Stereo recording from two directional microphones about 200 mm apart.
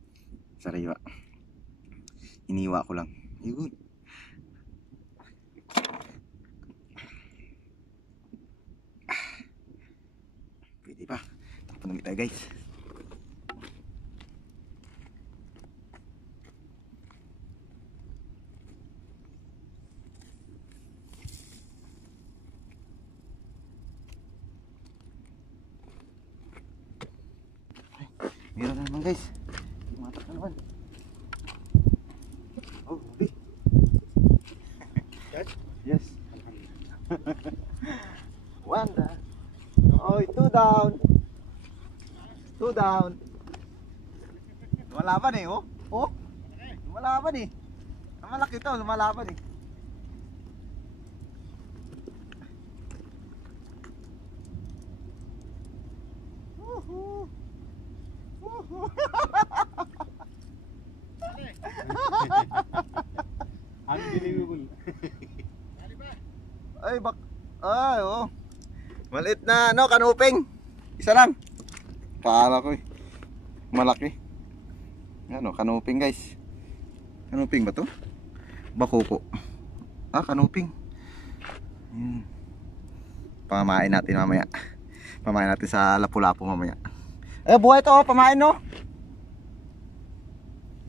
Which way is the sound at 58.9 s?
Centre (ahead or behind).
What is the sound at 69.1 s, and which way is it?
Speech, centre (ahead or behind).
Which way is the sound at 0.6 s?
Centre (ahead or behind).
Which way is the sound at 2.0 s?
Centre (ahead or behind).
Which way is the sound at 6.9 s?
Centre (ahead or behind).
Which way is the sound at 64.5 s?
45° left (ahead or behind).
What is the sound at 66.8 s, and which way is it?
Speech, 5° right (ahead or behind).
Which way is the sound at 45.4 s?
5° right (ahead or behind).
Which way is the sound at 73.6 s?
5° right (ahead or behind).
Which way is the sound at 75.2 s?
10° right (ahead or behind).